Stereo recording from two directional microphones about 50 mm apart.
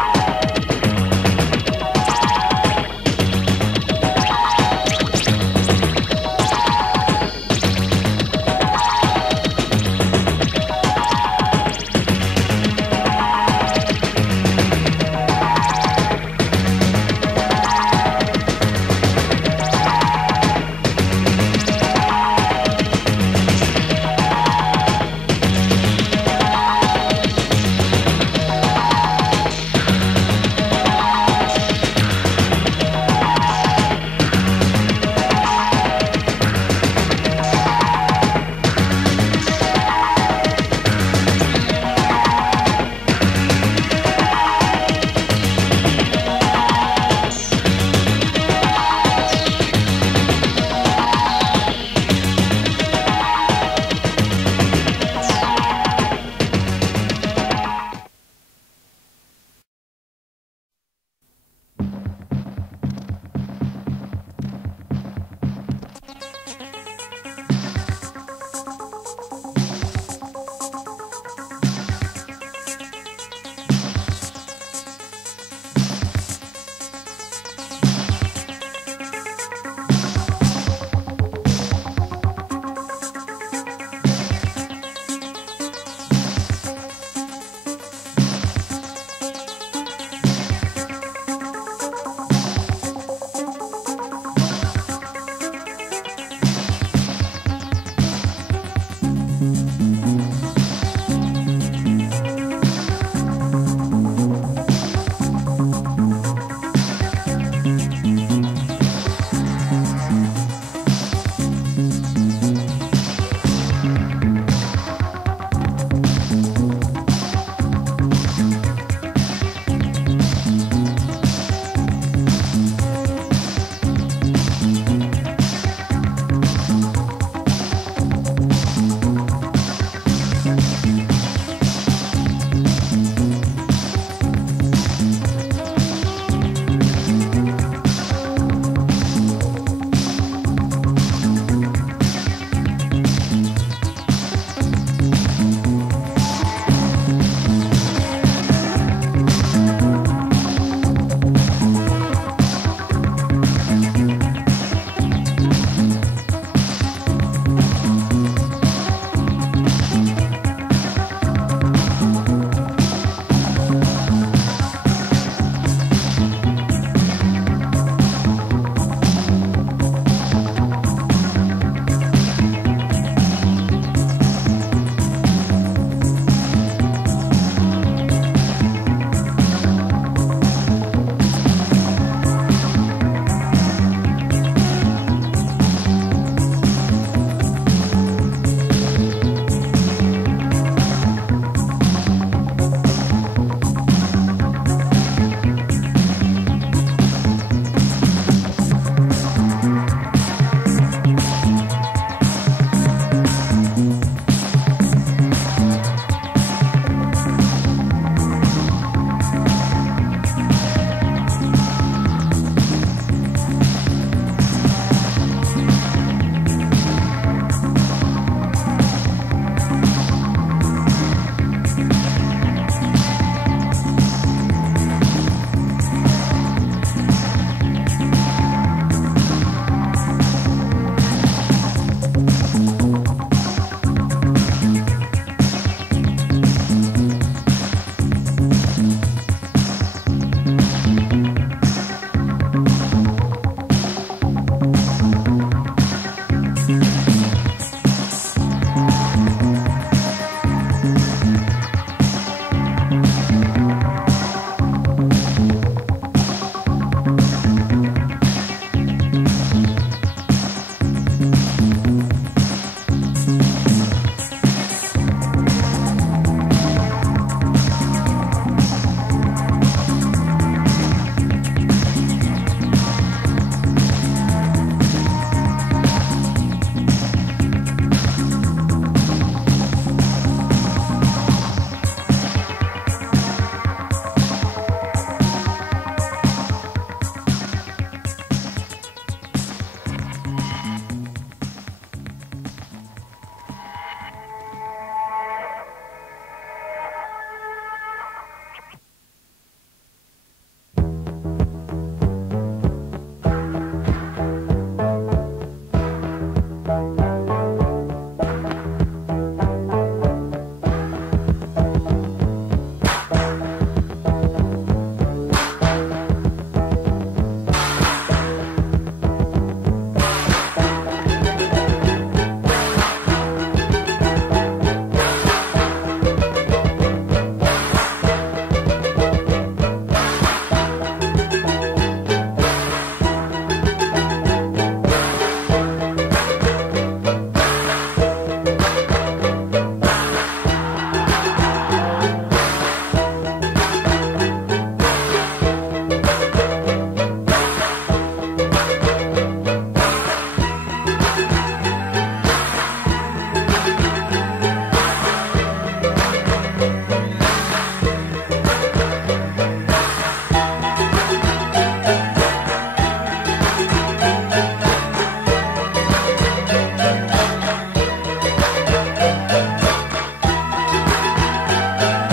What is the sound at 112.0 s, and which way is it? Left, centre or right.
Music, centre.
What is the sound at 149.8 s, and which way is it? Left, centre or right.
Music, right.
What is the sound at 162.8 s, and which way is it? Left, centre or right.
Music, right.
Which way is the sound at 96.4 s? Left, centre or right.
Centre.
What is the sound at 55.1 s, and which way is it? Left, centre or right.
Music, centre.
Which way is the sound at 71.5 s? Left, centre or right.
Centre.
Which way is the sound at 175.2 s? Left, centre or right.
Right.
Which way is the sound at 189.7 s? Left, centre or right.
Right.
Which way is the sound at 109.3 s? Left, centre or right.
Centre.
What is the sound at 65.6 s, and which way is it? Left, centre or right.
Music, right.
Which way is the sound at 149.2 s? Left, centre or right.
Centre.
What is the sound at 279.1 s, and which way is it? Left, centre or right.
Music, right.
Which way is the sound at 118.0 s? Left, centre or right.
Right.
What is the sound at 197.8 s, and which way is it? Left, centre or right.
Music, right.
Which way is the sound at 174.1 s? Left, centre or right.
Right.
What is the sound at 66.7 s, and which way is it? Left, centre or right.
Music, right.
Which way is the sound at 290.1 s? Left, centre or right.
Right.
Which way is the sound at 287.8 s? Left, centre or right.
Right.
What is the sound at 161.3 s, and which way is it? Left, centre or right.
Music, right.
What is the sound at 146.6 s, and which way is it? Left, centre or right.
Music, right.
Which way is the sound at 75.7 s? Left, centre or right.
Centre.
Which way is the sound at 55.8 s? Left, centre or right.
Left.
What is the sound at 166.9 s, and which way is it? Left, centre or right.
Music, right.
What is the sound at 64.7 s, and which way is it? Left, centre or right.
Music, right.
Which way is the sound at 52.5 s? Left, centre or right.
Centre.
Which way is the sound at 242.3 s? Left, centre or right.
Right.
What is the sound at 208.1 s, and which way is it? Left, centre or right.
Music, right.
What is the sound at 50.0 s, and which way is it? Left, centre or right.
Music, centre.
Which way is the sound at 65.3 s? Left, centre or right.
Right.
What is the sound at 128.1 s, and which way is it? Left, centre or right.
Music, centre.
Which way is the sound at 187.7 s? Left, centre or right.
Right.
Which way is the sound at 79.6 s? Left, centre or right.
Right.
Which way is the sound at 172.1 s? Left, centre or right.
Right.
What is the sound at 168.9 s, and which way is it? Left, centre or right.
Music, right.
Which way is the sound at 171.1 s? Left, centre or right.
Right.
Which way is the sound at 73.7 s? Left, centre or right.
Centre.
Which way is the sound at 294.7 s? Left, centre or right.
Right.